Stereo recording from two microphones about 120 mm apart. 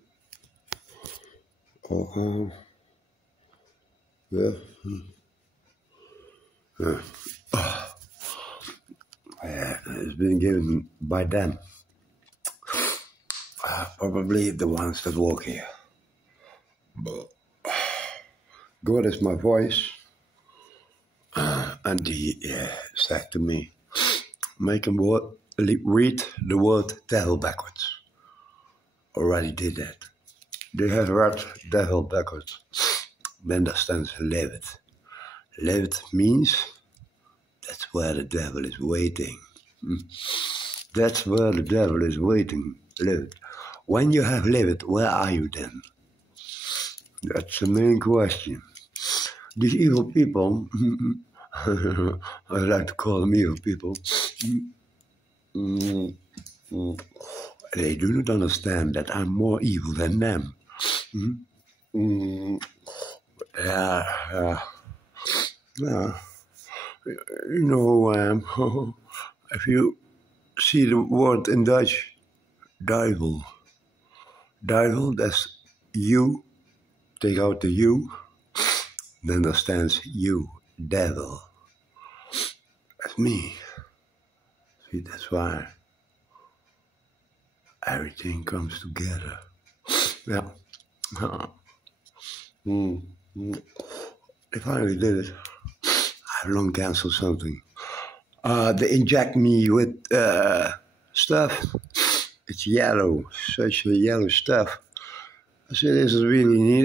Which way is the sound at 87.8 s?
25° left (ahead or behind).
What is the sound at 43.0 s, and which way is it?
Speech, 30° left (ahead or behind).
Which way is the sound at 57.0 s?
25° left (ahead or behind).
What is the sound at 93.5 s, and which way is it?
Filing, 30° left (ahead or behind).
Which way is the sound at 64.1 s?
25° left (ahead or behind).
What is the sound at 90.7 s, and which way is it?
Clicking, 30° left (ahead or behind).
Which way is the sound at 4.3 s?
50° left (ahead or behind).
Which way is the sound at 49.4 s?
25° left (ahead or behind).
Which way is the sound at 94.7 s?
30° left (ahead or behind).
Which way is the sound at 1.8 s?
65° left (ahead or behind).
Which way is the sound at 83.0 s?
35° left (ahead or behind).